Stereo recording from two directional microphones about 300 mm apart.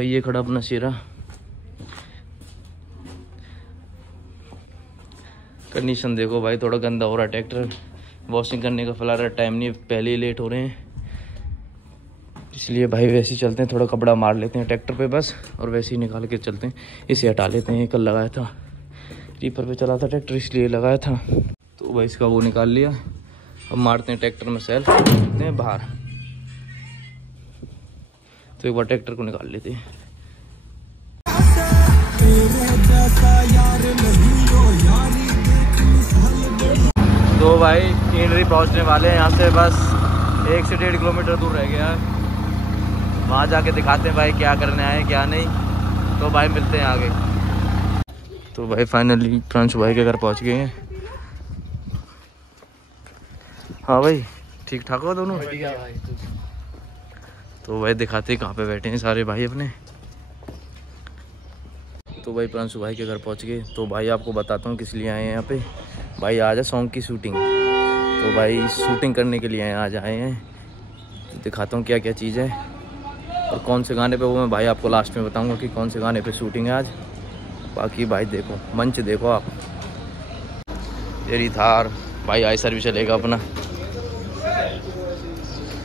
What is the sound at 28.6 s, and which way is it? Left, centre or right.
Speech, centre.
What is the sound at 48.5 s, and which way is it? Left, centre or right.
Speech, centre.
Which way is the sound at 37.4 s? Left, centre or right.
Centre.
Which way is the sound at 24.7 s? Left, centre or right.
Centre.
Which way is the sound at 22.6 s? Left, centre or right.
Centre.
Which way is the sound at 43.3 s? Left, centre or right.
Centre.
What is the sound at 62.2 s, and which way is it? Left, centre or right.
Speech, centre.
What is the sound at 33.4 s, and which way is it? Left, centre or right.
Music, centre.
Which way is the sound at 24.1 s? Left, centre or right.
Centre.